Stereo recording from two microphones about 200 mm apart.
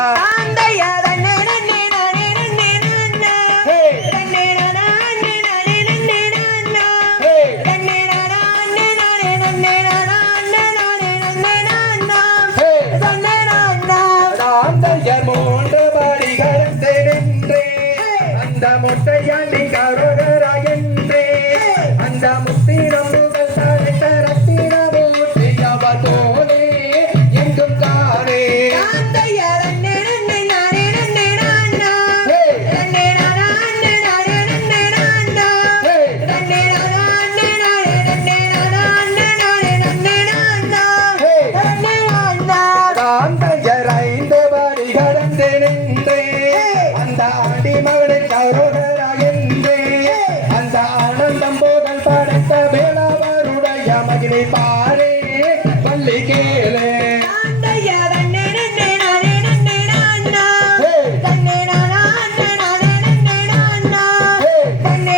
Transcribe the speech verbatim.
முட்டையாண்டி கரோகரா என்றே அந்த முத்திரம் தரத்த ரத்தின மூட்டி அவ தோலே எங்கும் காரே அந்த ஆண்டி மகனை கரோகரா என்றே அந்த ஆனந்தம் போதல் படைத்த வேளாவருடைய மகிழை பாரே பள்ளி கேளே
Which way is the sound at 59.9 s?
20° right (ahead or behind).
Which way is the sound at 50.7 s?
40° right (ahead or behind).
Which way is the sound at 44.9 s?
30° right (ahead or behind).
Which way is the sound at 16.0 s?
35° left (ahead or behind).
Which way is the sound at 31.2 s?
45° left (ahead or behind).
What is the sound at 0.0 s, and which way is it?
Music, 10° right (ahead or behind).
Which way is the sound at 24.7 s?
60° left (ahead or behind).